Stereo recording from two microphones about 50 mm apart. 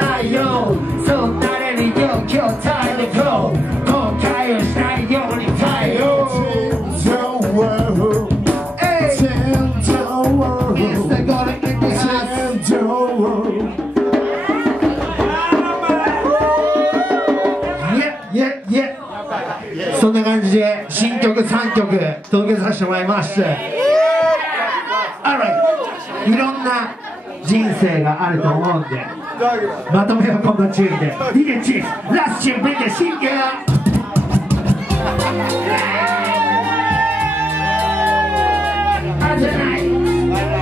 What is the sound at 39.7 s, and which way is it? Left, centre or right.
Music, right.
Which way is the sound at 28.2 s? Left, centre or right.
Right.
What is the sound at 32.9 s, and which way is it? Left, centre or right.
Music, right.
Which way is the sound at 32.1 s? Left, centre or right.
Right.